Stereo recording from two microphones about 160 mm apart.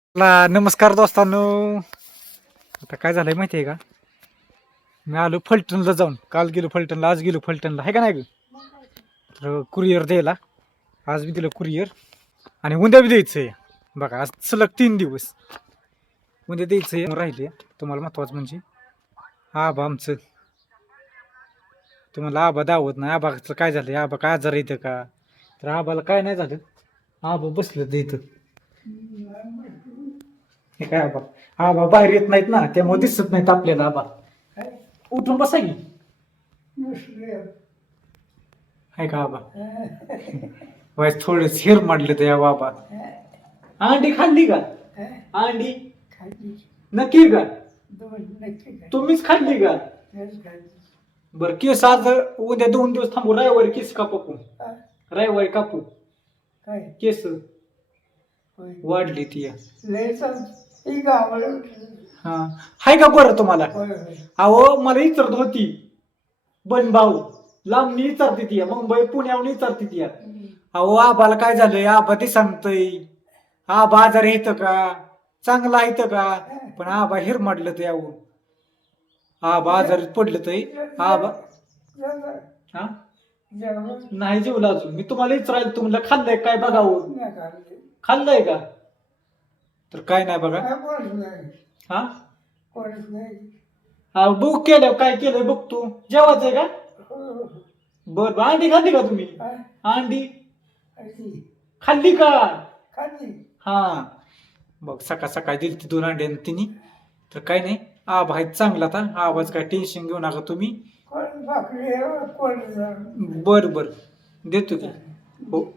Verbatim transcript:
ला नमस्कार दोस्तांनो. आता काय झालंय माहिती आहे का, मी आलो फलटणला जाऊन. काल गेलो फलटणला, आज गेलो फलटणला, आहे का नाही ग. तर कुरिअर द्यायला आज बी दिलं कुरिअर, आणि उद्या बी द्यायचं आहे बघा. आज सलग तीन दिवस उद्या द्यायचं आहे राहिले. तुम्हाला महत्वाचं म्हणजे आबा आमचं, तुम्हाला आबा दावत नाही. आबाचं काय झालं, आबा काय आजार येतं का, तर आबाला काय नाही झालं. आबा बसलं इथं, हे काय आबा आबा बाहेर येत नाहीत ना, त्यामुळे दिसत नाहीत आपल्याला. आबा उठून बसा की, आहे का आबा. वाईस थोडेच हेर मांडले तर या बाबा. अंडी खाल्ली का, अंडी नक्की का, तुम्हीच खाल्ली का. बर केस आज उद्या दोन दिवस थांबू, रविवारी केस कापू, रविवारी कापू केस. वाढली ती हा, हाय का बरं तुम्हाला. अहो मला विचारत होती बन भाऊ, लांबणी विचारते ती, मुंबई पुण्याहून विचारते ती. अहो आबाला काय झालंय, आबा ते सांगतय. आबा आजार येतं का, चांगला येतं का, पण आबा हिर मांडलं तर यावं. आबा आजारी पडलं तर आबा हा नाही जेवला अजून. मी तुम्हाला विचारायला, तुम्हाला खाल्लंय काय बघावं. खाल्लंय का, तर काय नाही बघा. हा हा बुक केलं, काय केलंय बघ तू. जेवायचंय का, बर. अंडी खाल्ली का तुम्ही, अंडी खाल्ली का. हा बघ सकाळ सकाळी दिली ती दोन अंडी तिने. तर काय नाही, आबा आहे चांगला. आता आवाज काय टेन्शन घेऊ नका तुम्ही. बर बर देतो की हो.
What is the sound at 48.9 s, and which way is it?
Speech, 5° left (ahead or behind).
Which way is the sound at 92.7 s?
30° left (ahead or behind).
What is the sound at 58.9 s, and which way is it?
Speech, 5° left (ahead or behind).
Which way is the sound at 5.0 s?
Centre (ahead or behind).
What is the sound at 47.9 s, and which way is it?
A man's voice, 25° left (ahead or behind).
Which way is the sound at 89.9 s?
Centre (ahead or behind).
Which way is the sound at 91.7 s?
5° left (ahead or behind).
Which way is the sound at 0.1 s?
5° right (ahead or behind).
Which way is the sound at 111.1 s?
25° left (ahead or behind).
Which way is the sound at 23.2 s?
Centre (ahead or behind).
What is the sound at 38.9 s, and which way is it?
Speech, 5° right (ahead or behind).